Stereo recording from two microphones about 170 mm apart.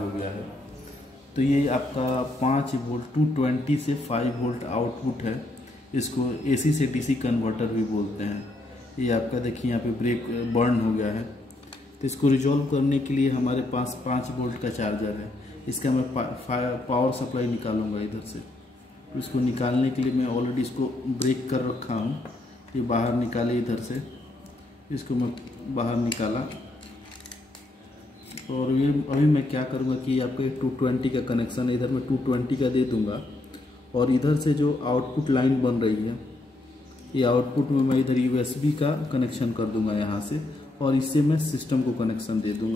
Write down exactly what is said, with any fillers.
हो गया है। तो ये आपका पाँच वोल्ट टू ट्वेंटी से फाइव वोल्ट आउटपुट है। इसको एसी से डीसी कन्वर्टर भी बोलते हैं। ये आपका देखिए यहाँ पे ब्रेक बर्न हो गया है। तो इसको रिजॉल्व करने के लिए हमारे पास पाँच वोल्ट का चार्जर है। इसका मैं पावर सप्लाई निकालूंगा इधर से। इसको निकालने के लिए मैं ऑलरेडी इसको ब्रेक कर रखा हूँ। ये बाहर निकाले इधर से, इसको मैं बाहर निकाला। और ये अभी मैं क्या करूँगा कि आपको टू ट्वेंटी का कनेक्शन है, इधर मैं टू ट्वेंटी का दे दूँगा। और इधर से जो आउटपुट लाइन बन रही है, ये आउटपुट में मैं इधर यूएसबी का कनेक्शन कर दूँगा यहाँ से, और इससे मैं सिस्टम को कनेक्शन दे दूँगा।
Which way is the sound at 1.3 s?
40° left (ahead or behind).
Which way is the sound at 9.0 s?
45° left (ahead or behind).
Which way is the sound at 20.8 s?
45° left (ahead or behind).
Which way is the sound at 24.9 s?
30° left (ahead or behind).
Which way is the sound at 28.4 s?
40° left (ahead or behind).